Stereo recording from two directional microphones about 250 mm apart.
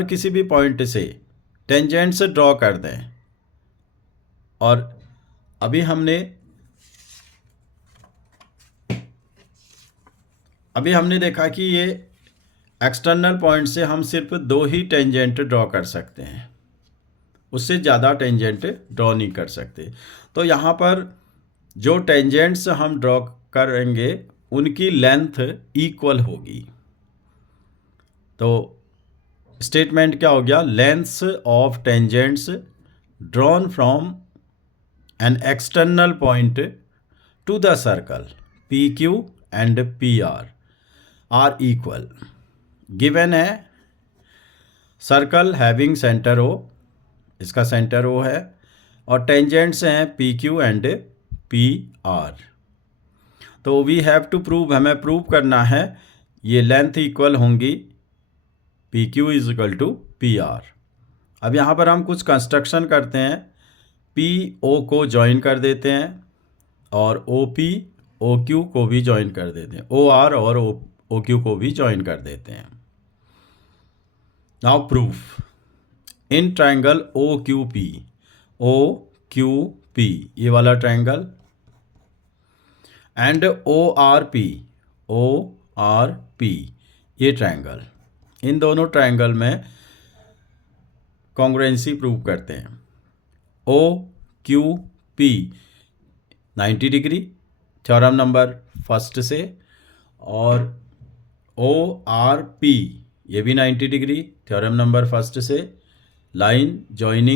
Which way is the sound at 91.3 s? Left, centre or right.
Left.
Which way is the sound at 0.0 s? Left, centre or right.
Left.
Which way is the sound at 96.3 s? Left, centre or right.
Left.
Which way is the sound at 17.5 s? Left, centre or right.
Left.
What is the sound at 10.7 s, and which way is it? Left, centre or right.
Speech, left.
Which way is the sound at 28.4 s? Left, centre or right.
Left.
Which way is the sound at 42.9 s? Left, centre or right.
Left.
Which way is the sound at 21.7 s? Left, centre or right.
Left.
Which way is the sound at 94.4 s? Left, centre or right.
Left.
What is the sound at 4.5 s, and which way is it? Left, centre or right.
Speech, left.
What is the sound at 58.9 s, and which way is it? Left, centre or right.
Speech, left.